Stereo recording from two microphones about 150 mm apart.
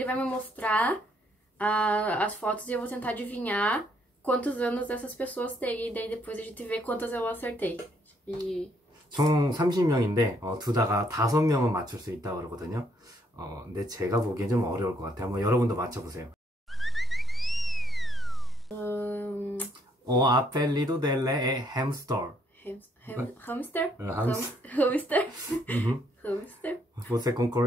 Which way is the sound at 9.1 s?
25° right (ahead or behind).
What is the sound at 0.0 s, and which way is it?
Speech, 10° left (ahead or behind).